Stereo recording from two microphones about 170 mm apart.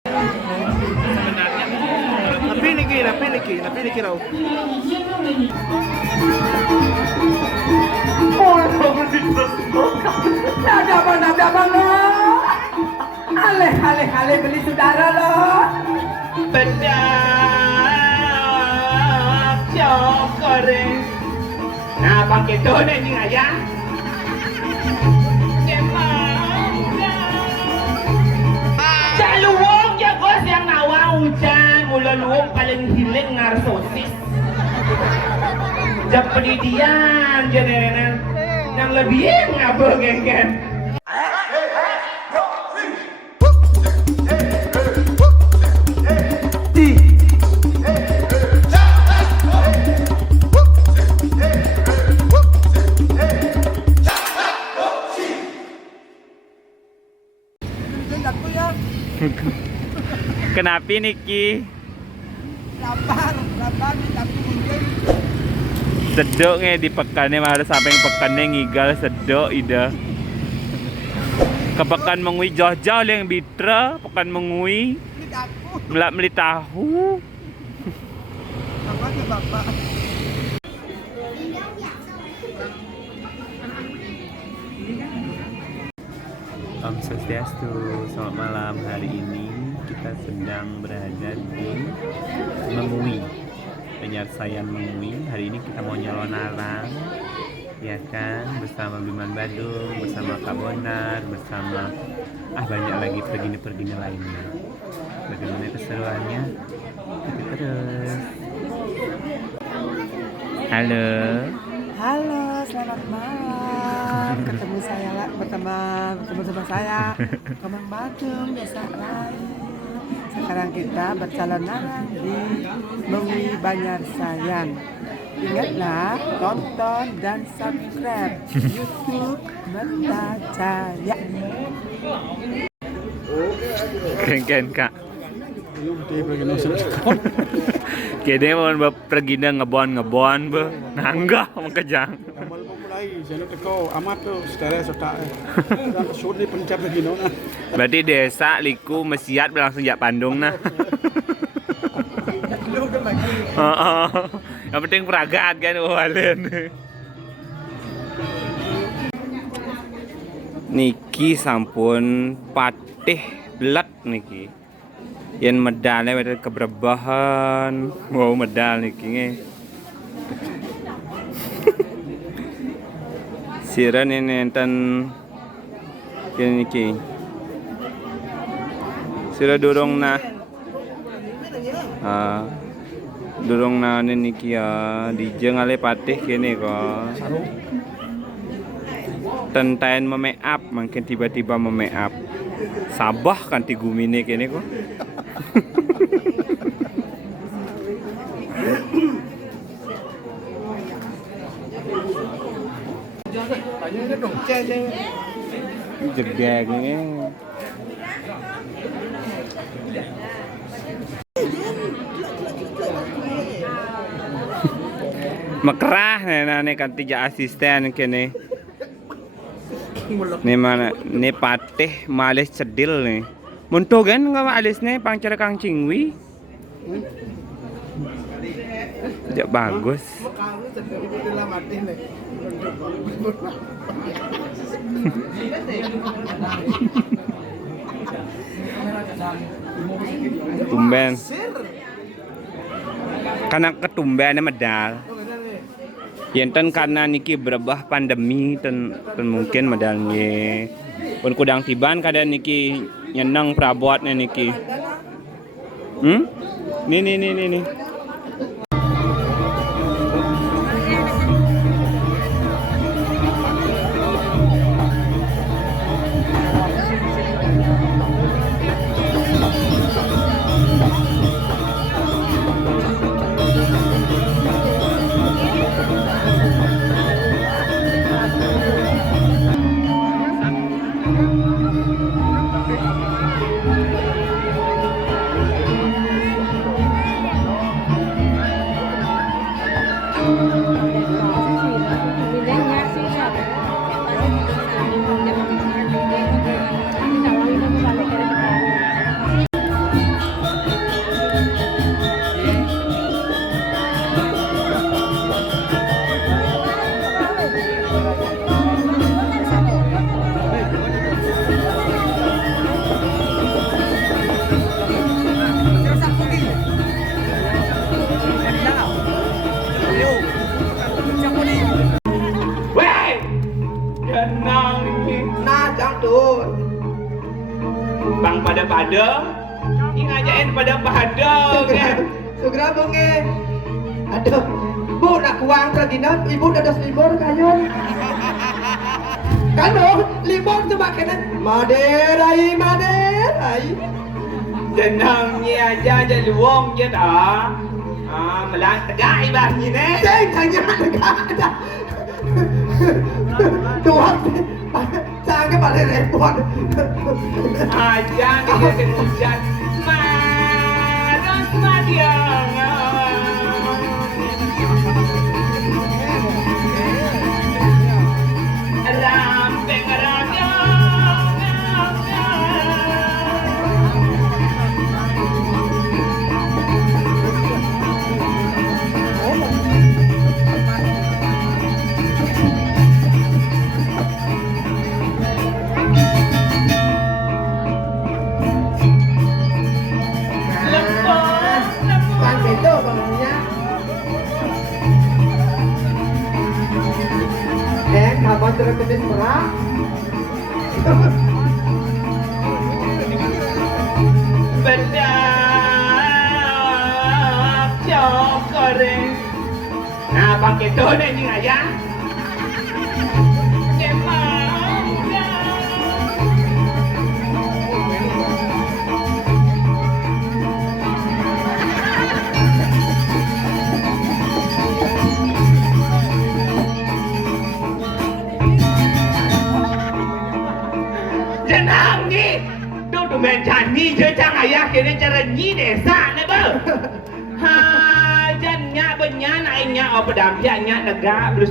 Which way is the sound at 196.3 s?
5° left (ahead or behind).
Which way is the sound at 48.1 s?
Centre (ahead or behind).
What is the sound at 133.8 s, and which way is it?
Speech, 15° left (ahead or behind).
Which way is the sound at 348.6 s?
75° left (ahead or behind).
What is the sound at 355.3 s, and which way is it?
Speech, 80° left.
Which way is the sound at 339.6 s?
65° left (ahead or behind).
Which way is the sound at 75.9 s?
5° left (ahead or behind).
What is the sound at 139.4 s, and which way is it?
A man's voice, 10° left (ahead or behind).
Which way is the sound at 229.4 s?
15° left (ahead or behind).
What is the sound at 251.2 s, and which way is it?
Speech, 30° left (ahead or behind).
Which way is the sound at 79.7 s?
60° left (ahead or behind).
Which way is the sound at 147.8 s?
10° left (ahead or behind).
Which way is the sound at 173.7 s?
5° left (ahead or behind).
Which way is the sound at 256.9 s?
45° left (ahead or behind).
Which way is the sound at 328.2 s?
75° left (ahead or behind).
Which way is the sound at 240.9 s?
20° left (ahead or behind).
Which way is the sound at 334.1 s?
80° left.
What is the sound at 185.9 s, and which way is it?
A man's voice, 5° left (ahead or behind).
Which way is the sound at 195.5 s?
10° left (ahead or behind).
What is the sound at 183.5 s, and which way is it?
Speech, 5° left (ahead or behind).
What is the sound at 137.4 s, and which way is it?
Speech, 10° left (ahead or behind).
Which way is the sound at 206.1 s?
40° right (ahead or behind).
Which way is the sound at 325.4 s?
75° left (ahead or behind).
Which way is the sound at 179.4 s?
Centre (ahead or behind).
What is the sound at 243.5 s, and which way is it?
A man's voice, 20° left (ahead or behind).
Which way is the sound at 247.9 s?
10° left (ahead or behind).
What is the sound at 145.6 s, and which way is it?
A man's voice, 10° left (ahead or behind).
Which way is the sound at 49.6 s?
20° right (ahead or behind).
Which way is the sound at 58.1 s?
30° left (ahead or behind).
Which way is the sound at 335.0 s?
75° left (ahead or behind).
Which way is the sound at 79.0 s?
20° left (ahead or behind).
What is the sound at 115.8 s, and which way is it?
Mantra, 35° left (ahead or behind).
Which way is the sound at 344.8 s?
75° left (ahead or behind).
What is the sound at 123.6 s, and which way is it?
Speech, 10° left (ahead or behind).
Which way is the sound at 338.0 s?
70° left (ahead or behind).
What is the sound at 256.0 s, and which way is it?
Speech, 35° left (ahead or behind).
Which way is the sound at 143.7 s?
45° left (ahead or behind).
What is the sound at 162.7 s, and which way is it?
A man's voice, 10° left (ahead or behind).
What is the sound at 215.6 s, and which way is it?
Speech, 10° left (ahead or behind).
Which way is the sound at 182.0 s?
5° left (ahead or behind).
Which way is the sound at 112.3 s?
30° left (ahead or behind).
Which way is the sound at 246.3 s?
25° left (ahead or behind).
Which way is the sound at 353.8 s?
75° left (ahead or behind).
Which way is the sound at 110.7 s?
Centre (ahead or behind).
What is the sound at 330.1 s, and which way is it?
A man's voice, 75° left (ahead or behind).